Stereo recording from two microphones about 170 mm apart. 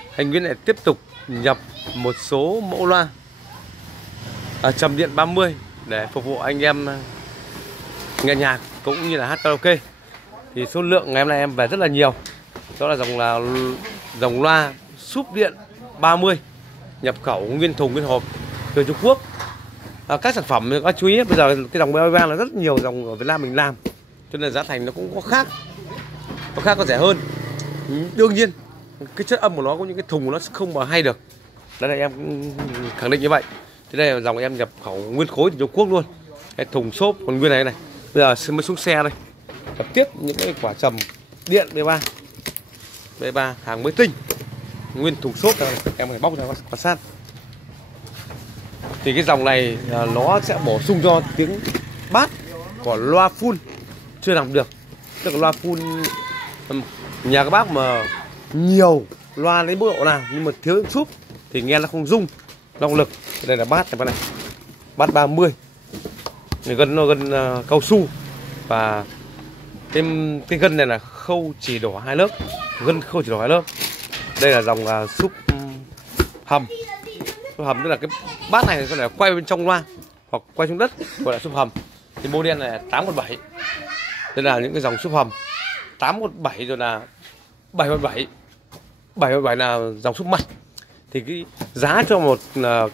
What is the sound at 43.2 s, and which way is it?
Speech, centre (ahead or behind).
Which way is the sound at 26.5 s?
10° right (ahead or behind).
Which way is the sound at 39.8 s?
30° left (ahead or behind).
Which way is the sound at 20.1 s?
5° left (ahead or behind).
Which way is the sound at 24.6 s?
15° right (ahead or behind).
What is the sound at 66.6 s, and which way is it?
Speech, 5° left (ahead or behind).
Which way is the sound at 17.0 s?
5° right (ahead or behind).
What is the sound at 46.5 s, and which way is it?
Speech, 15° left (ahead or behind).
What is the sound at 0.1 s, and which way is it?
Speech, 5° right (ahead or behind).